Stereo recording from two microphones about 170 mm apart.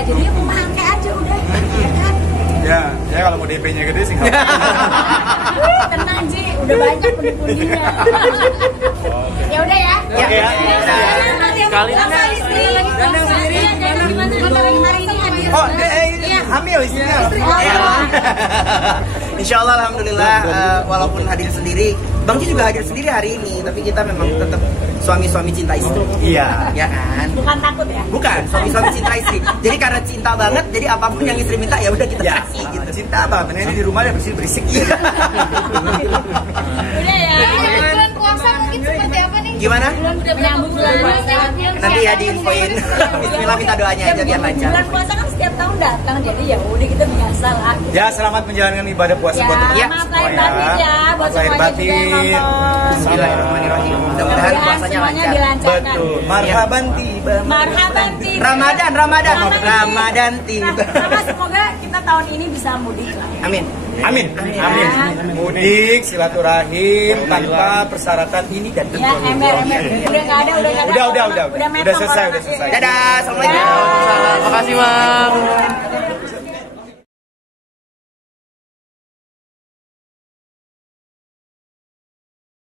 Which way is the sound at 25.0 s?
Centre (ahead or behind).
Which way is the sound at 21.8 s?
Centre (ahead or behind).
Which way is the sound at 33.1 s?
15° right (ahead or behind).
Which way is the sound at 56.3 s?
20° right (ahead or behind).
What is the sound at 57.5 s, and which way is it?
Speech, 25° left (ahead or behind).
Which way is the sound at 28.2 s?
5° left (ahead or behind).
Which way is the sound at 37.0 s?
30° left (ahead or behind).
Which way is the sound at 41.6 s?
55° left (ahead or behind).